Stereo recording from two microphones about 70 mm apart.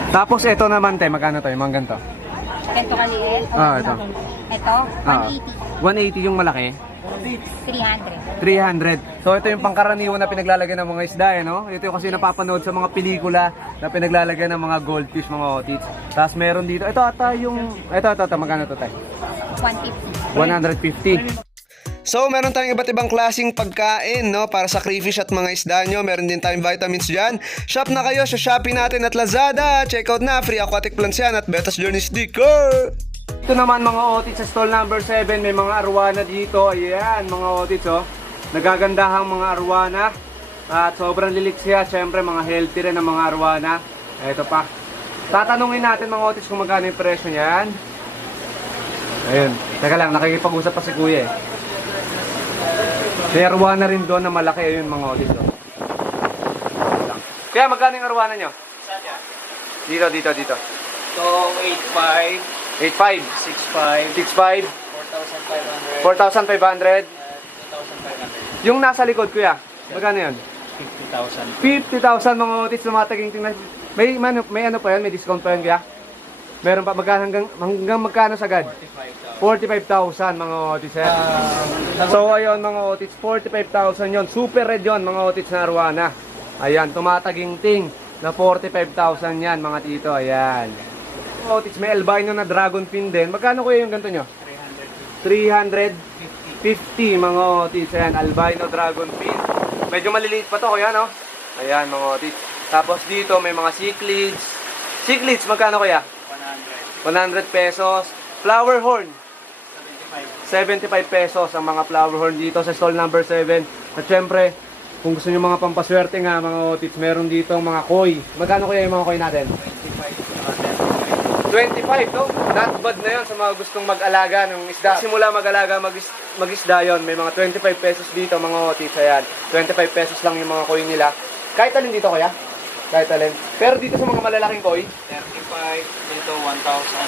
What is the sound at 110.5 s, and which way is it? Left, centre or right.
Speech, centre.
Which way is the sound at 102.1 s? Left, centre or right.
Right.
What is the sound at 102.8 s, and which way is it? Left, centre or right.
Speech, right.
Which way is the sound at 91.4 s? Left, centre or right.
Right.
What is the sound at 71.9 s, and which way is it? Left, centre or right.
Speech, right.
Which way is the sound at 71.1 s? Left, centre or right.
Left.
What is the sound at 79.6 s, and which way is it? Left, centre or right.
Speech, centre.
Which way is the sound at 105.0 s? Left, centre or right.
Right.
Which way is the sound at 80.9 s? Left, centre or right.
Right.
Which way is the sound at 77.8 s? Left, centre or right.
Centre.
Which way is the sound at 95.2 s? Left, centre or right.
Right.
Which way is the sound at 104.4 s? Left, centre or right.
Left.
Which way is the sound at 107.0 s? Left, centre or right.
Right.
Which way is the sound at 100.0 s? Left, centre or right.
Centre.